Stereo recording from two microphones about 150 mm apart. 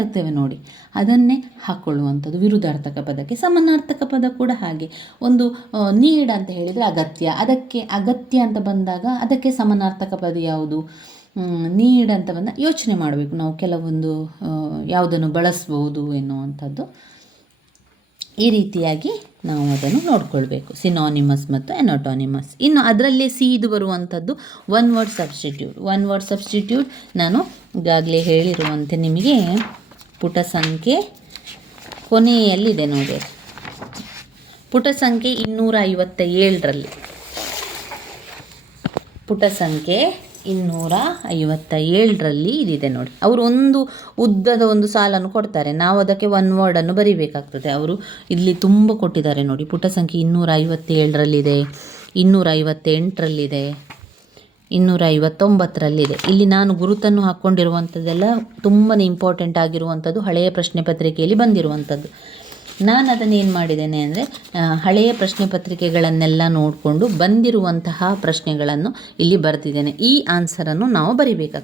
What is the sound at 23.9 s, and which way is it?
A woman's voice, 30° right (ahead or behind).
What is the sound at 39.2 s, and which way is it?
A woman's voice, 35° right (ahead or behind).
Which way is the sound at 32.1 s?
35° right (ahead or behind).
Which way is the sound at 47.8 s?
35° right (ahead or behind).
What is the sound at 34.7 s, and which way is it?
A woman's voice, 35° right (ahead or behind).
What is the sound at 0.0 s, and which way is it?
A woman's voice, 25° right (ahead or behind).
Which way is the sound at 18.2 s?
35° right (ahead or behind).